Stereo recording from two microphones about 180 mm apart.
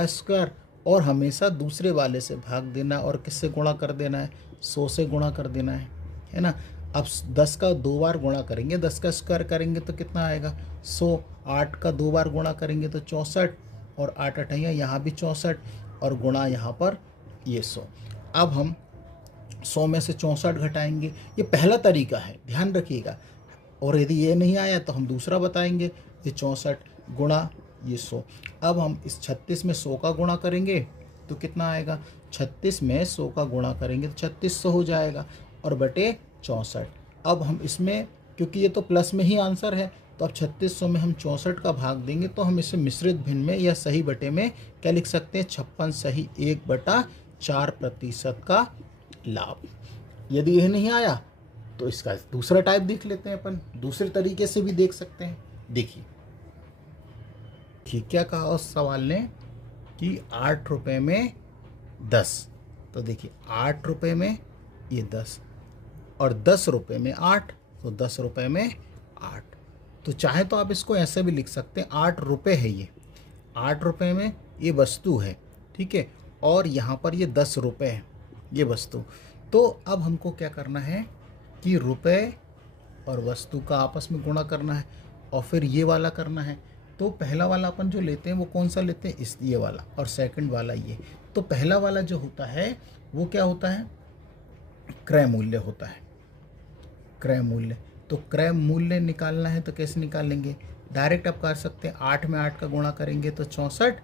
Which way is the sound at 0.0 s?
50° left (ahead or behind).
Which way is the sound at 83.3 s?
70° left (ahead or behind).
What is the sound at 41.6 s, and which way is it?
Speech, 45° left (ahead or behind).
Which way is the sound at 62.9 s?
60° left (ahead or behind).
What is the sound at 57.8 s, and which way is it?
Speech, 45° left (ahead or behind).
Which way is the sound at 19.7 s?
40° left (ahead or behind).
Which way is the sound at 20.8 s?
40° left (ahead or behind).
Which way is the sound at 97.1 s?
65° left (ahead or behind).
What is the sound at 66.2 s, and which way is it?
Speech, 60° left (ahead or behind).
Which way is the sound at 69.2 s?
60° left (ahead or behind).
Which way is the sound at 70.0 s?
65° left (ahead or behind).